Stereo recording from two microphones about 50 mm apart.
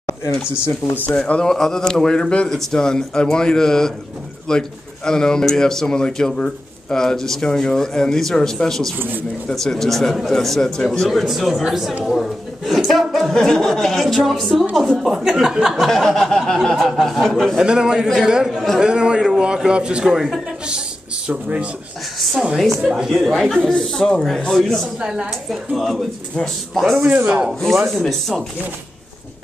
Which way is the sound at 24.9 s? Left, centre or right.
Centre.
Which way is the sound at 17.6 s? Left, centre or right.
Centre.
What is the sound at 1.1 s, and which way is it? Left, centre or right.
A man's voice, left.